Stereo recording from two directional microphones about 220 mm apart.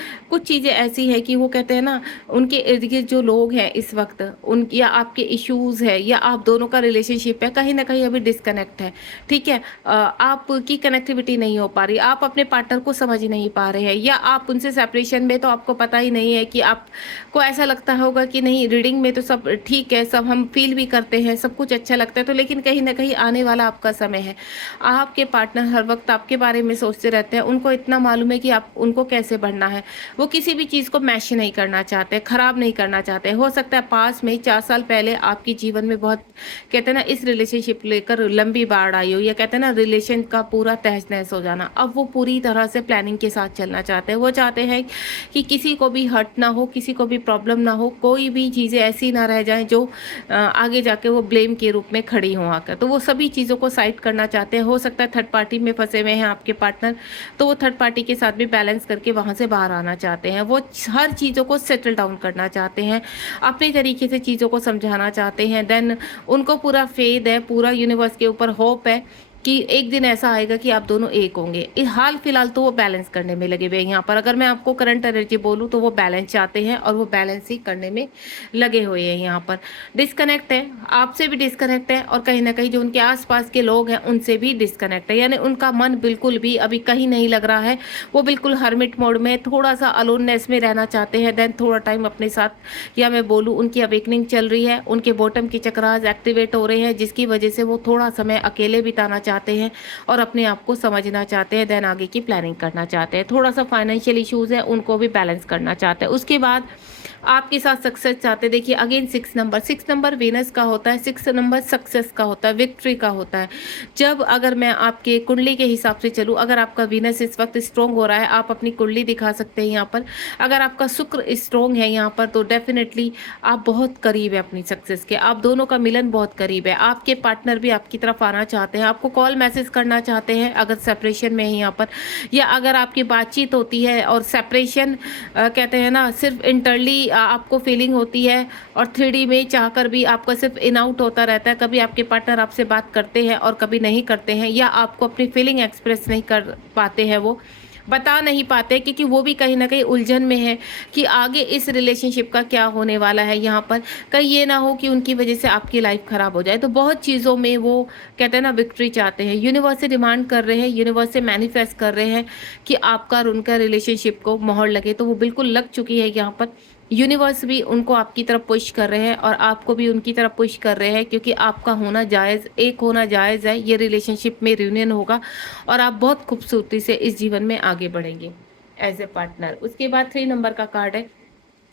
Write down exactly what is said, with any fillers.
कुछ चीज़ें ऐसी हैं कि वो कहते हैं ना, उनके इर्द गिर्द जो लोग हैं इस वक्त, उन या आपके इश्यूज़ है या आप दोनों का रिलेशनशिप है कहीं ना कहीं अभी डिस्कनेक्ट है, ठीक है। आपकी कनेक्टिविटी नहीं हो पा रही, आप अपने पार्टनर को समझ नहीं पा रहे हैं, या आप उनसे सेपरेशन में तो आपको पता ही नहीं है कि आपको ऐसा लगता होगा कि नहीं रीडिंग में तो सब ठीक है, सब हम फील भी करते हैं, सब कुछ अच्छा लगता है, तो लेकिन कहीं ना कहीं आने वाला आपका समय है। आपके पार्टनर हर वक्त आपके बारे में सोचते रहते हैं, उनको इतना मालूम है कि आप उनको कैसे बढ़ना है, वो किसी भी चीज़ को मैश नहीं करना चाहते, ख़राब नहीं करना चाहते। हो सकता है पास में चार साल पहले आपके जीवन में बहुत कहते हैं ना इस रिलेशनशिप लेकर लंबी बाढ़ आई हो, या कहते हैं ना रिलेशन का पूरा तहस नहस हो जाना। अब वो पूरी तरह से प्लानिंग के साथ चलना चाहते हैं। वो चाहते हैं कि किसी को भी हर्ट ना हो, किसी को भी प्रॉब्लम ना हो, कोई भी चीज़ें ऐसी ना रह जाएं जो आगे जाके वो ब्लेम के रूप में खड़ी हों आकर। तो वो सभी चीज़ों को साइड करना चाहते हैं। हो सकता है थर्ड पार्टी में फंसे हुए हैं आपके पार्टनर, तो वो थर्ड पार्टी के साथ भी बैलेंस करके वहाँ से बाहर आना चाहते हैं। वो हर चीज़ों को सेटल डाउन करना चाहते हैं, अपने तरीके से चीज़ों को समझाना चाहते हैं। देन उनको पूरा फेथ है, पूरा यूनिवर्स के ऊपर होप है कि एक दिन ऐसा आएगा कि आप दोनों एक होंगे। हाल फिलहाल तो वो बैलेंस करने में लगे हुए हैं यहाँ पर। अगर मैं आपको करंट एनर्जी बोलूँ तो वो बैलेंस चाहते हैं और वो बैलेंस ही करने में लगे हुए हैं। यहाँ पर डिस्कनेक्ट है, आपसे भी डिस्कनेक्ट है, और कहीं ना कहीं जो उनके आसपास के लोग हैं उनसे भी डिस्कनेक्ट है। यानी उनका मन बिल्कुल भी अभी कहीं नहीं लग रहा है। वो बिल्कुल हर्मिट मोड में, थोड़ा सा अलोननेस में रहना चाहते हैं। देन थोड़ा टाइम अपने साथ, या मैं बोलूँ उनकी अवेकनिंग चल रही है, उनके बॉटम के चक्रास एक्टिवेट हो रहे हैं, जिसकी वजह से वो थोड़ा समय अकेले बिताना चाहते हैं और अपने आप को समझना चाहते हैं। देन आगे की प्लानिंग करना चाहते हैं। थोड़ा सा फाइनेंशियल इश्यूज है, उनको भी बैलेंस करना चाहते हैं। उसके बाद आपके साथ सक्सेस चाहते हैं। देखिए again six number six number Venus का होता है, सिक्स नंबर सक्सेस का होता है, विक्ट्री का होता है। जब अगर मैं आपके कुंडली के हिसाब से चलूँ, अगर आपका वीनस इस वक्त स्ट्रॉन्ग हो रहा है, आप अपनी कुंडली दिखा सकते हैं यहाँ पर। अगर आपका शुक्र स्ट्रॉन्ग है यहाँ पर, तो डेफिनेटली आप बहुत करीब है अपनी सक्सेस के। आप दोनों का मिलन बहुत करीब है। आपके पार्टनर भी आपकी तरफ आना चाहते हैं, आपको कॉल मैसेज करना चाहते हैं अगर सेपरेशन में है यहाँ पर, या अगर आपकी बातचीत होती है और सेपरेशन कहते हैं ना सिर्फ इंटरली आपको फीलिंग होती है, और थ्री डी में चाहकर भी आपका सिर्फ इन आउट होता रहता है। कभी आपके पार्टनर आपसे बात करते हैं और कभी नहीं करते हैं, या आपको अपनी फीलिंग एक्सप्रेस नहीं कर पाते हैं, वो बता नहीं पाते, क्योंकि वो भी कहीं ना कहीं उलझन में है कि आगे इस रिलेशनशिप का क्या होने वाला है। यहाँ पर कहीं ये ना हो कि उनकी वजह से आपकी लाइफ ख़राब हो जाए। तो बहुत चीज़ों में वो कहते हैं ना विक्ट्री चाहते हैं। यूनिवर्स से डिमांड कर रहे हैं, यूनिवर्स से मैनिफेस्ट कर रहे हैं कि आपका और उनका रिलेशनशिप को मोहर लगे। तो वो बिल्कुल लग चुकी है यहाँ पर। यूनिवर्स भी उनको आपकी तरफ पुश कर रहे हैं और आपको भी उनकी तरफ पुश कर रहे हैं, क्योंकि आपका होना जायज़, एक होना जायज़ है। ये रिलेशनशिप में रियूनियन होगा और आप बहुत खूबसूरती से इस जीवन में आगे बढ़ेंगे एज ए पार्टनर। उसके बाद थ्री नंबर का कार्ड है,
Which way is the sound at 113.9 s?
45° left (ahead or behind).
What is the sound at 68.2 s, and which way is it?
A woman's voice, 50° left (ahead or behind).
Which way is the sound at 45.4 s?
50° left (ahead or behind).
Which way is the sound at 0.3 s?
50° left (ahead or behind).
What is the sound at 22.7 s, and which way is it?
A woman's voice, 50° left (ahead or behind).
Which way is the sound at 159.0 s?
50° left (ahead or behind).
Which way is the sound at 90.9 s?
50° left (ahead or behind).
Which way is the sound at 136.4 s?
50° left (ahead or behind).